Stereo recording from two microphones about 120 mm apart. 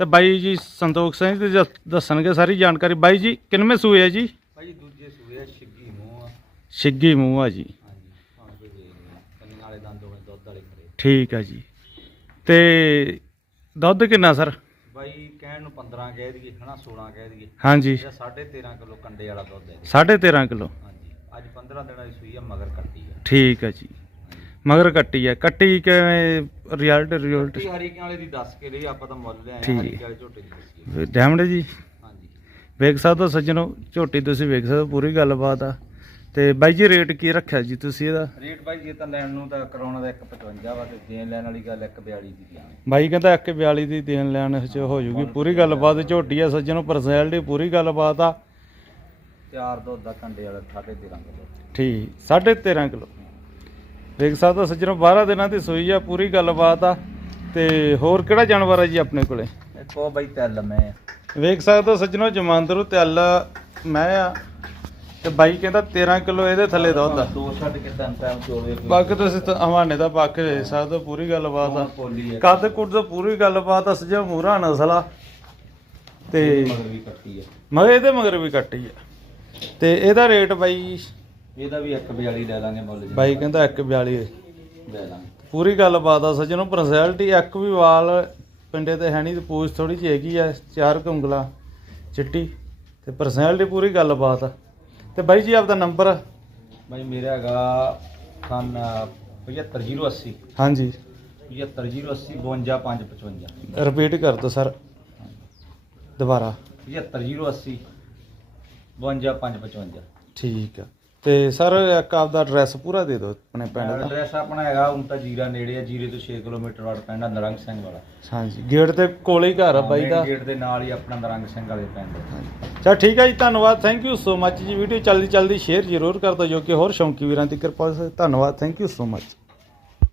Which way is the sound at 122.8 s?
35° right (ahead or behind).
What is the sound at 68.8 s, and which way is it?
A man's voice, 10° right (ahead or behind).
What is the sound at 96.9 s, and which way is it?
Speech, 20° left (ahead or behind).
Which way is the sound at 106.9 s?
20° left (ahead or behind).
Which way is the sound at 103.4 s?
40° right (ahead or behind).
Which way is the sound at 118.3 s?
35° right (ahead or behind).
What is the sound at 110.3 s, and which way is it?
Speech, 45° right (ahead or behind).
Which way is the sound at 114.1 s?
20° left (ahead or behind).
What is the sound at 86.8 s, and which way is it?
Speech, 45° right (ahead or behind).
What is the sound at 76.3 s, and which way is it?
A man's voice, 30° right (ahead or behind).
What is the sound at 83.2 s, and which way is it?
Speech, 50° right (ahead or behind).